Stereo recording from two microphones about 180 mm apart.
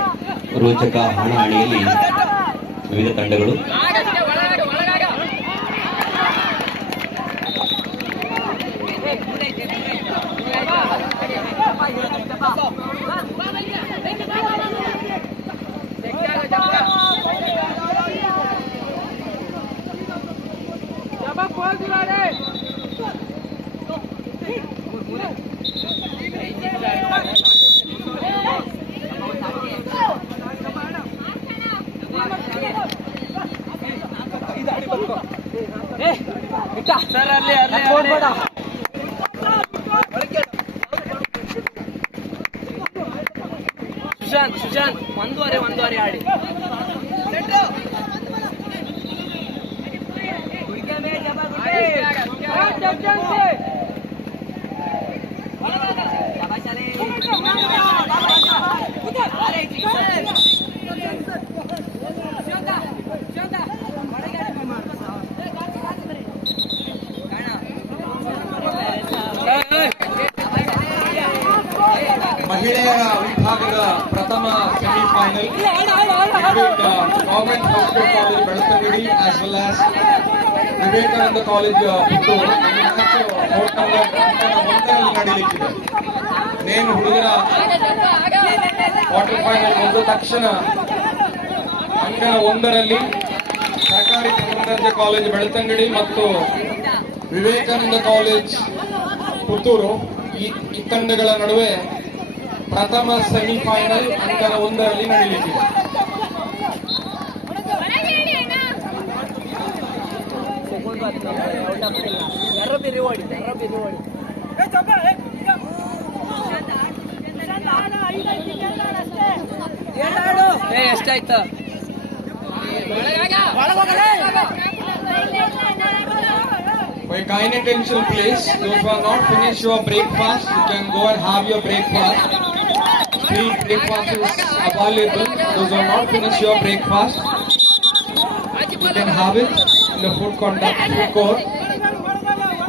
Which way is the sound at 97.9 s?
20° left (ahead or behind).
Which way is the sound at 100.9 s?
25° left (ahead or behind).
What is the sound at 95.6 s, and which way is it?
Speech, 10° left (ahead or behind).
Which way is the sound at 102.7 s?
20° left (ahead or behind).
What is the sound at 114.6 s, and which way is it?
Speech, 60° left (ahead or behind).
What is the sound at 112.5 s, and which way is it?
Speech, 35° right (ahead or behind).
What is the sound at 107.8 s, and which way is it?
Vehicle, 65° left (ahead or behind).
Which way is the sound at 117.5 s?
50° left (ahead or behind).